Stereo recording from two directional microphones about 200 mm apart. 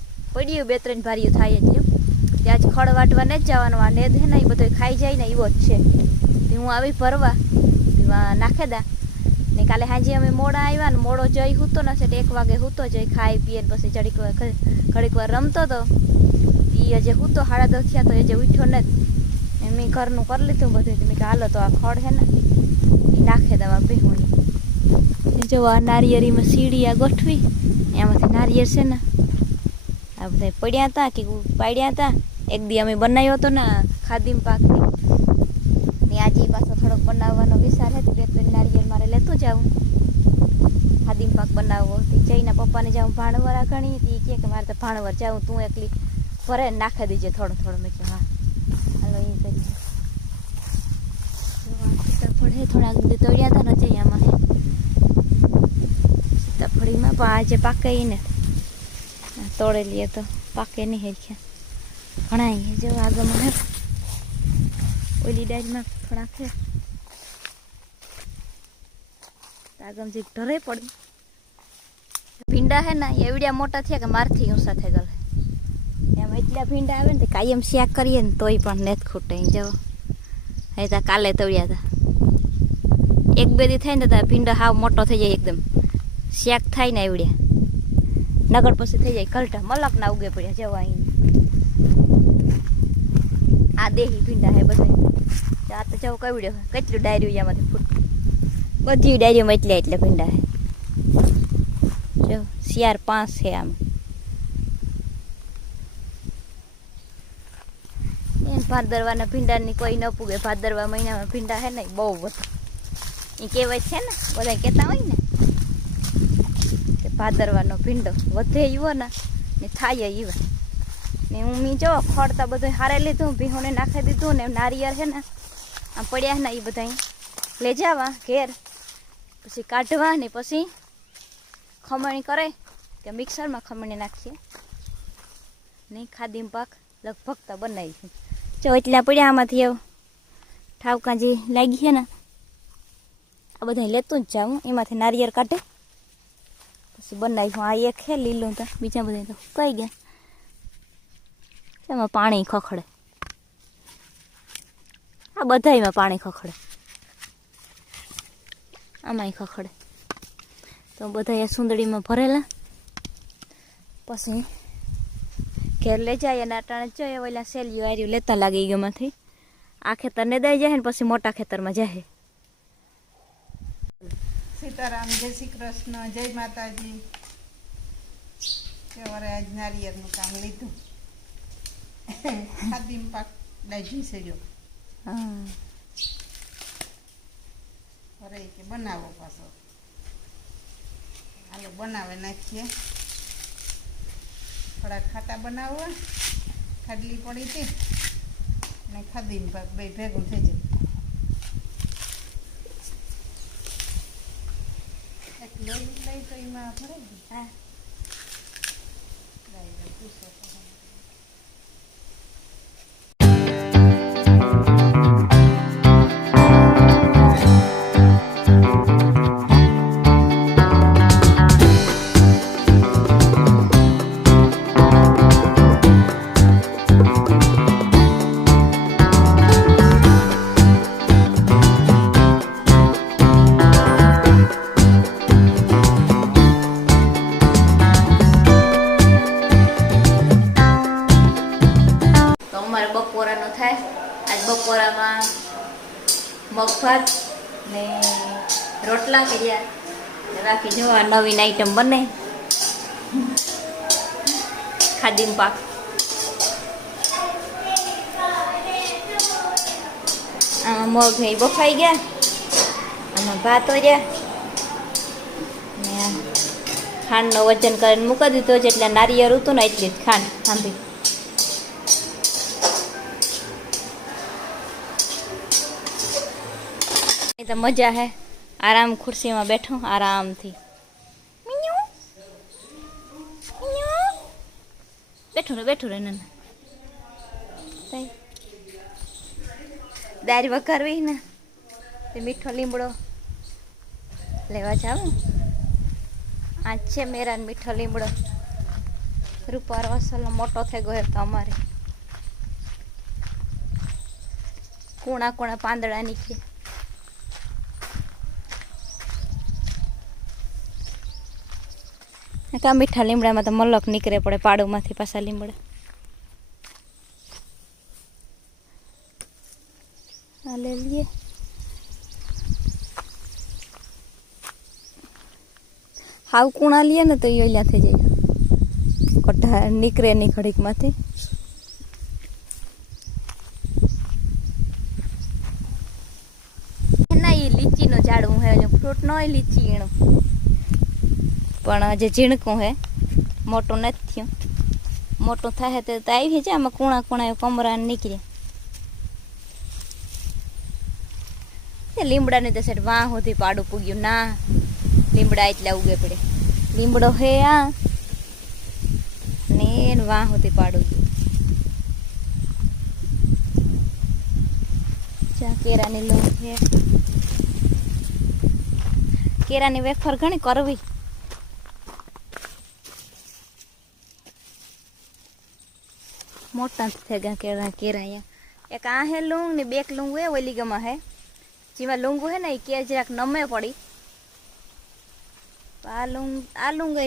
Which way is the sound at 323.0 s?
10° left (ahead or behind).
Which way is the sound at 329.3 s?
15° left (ahead or behind).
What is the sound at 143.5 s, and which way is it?
Speech, 20° left (ahead or behind).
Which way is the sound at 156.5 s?
Centre (ahead or behind).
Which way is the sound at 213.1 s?
Centre (ahead or behind).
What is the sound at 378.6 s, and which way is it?
Speech, 5° right (ahead or behind).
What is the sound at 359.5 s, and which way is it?
Speech, centre (ahead or behind).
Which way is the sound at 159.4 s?
Centre (ahead or behind).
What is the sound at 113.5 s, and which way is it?
Speech, centre (ahead or behind).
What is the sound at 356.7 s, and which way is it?
A woman's voice, 20° right (ahead or behind).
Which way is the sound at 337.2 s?
5° left (ahead or behind).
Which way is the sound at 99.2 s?
Centre (ahead or behind).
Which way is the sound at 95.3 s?
5° left (ahead or behind).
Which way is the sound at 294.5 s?
5° right (ahead or behind).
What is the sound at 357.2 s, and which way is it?
Speech, centre (ahead or behind).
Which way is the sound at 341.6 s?
Centre (ahead or behind).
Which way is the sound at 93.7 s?
10° left (ahead or behind).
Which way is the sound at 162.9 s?
20° right (ahead or behind).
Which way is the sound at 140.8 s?
5° left (ahead or behind).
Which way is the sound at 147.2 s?
15° left (ahead or behind).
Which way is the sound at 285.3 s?
5° left (ahead or behind).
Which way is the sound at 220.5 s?
Centre (ahead or behind).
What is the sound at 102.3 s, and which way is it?
Speech, centre (ahead or behind).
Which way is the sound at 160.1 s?
20° right (ahead or behind).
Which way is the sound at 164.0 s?
15° left (ahead or behind).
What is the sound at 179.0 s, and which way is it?
Speech, 5° right (ahead or behind).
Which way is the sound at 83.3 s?
Centre (ahead or behind).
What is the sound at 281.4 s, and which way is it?
Cat, 5° left (ahead or behind).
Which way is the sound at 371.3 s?
10° right (ahead or behind).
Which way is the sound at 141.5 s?
30° left (ahead or behind).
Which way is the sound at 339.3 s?
10° right (ahead or behind).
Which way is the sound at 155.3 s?
10° left (ahead or behind).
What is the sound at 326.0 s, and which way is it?
Speech, 20° left (ahead or behind).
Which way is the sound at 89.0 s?
Centre (ahead or behind).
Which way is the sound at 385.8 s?
5° left (ahead or behind).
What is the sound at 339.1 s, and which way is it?
Speech, 5° left (ahead or behind).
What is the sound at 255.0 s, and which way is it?
A woman's voice, centre (ahead or behind).